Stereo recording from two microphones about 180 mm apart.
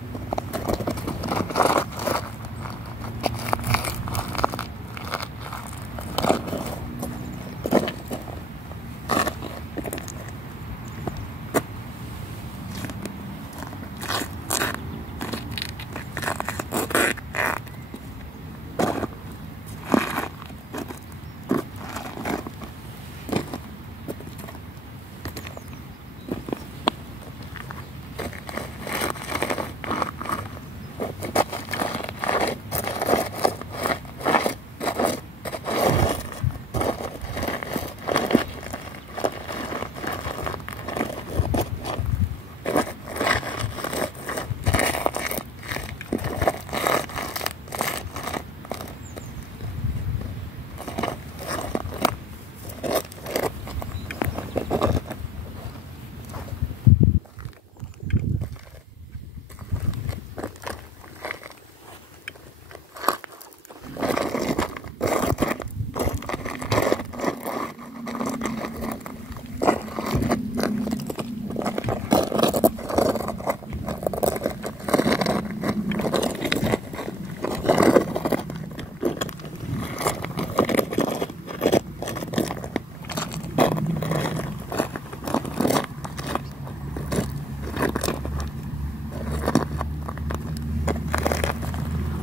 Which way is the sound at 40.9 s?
35° left (ahead or behind).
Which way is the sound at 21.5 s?
20° left (ahead or behind).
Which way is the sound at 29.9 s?
25° left (ahead or behind).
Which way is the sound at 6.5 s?
25° left (ahead or behind).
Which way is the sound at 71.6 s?
15° right (ahead or behind).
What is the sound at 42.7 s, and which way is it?
Zipper, 10° left (ahead or behind).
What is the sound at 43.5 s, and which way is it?
Crumpling, 25° left (ahead or behind).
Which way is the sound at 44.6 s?
10° left (ahead or behind).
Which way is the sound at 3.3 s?
10° left (ahead or behind).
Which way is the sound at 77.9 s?
5° left (ahead or behind).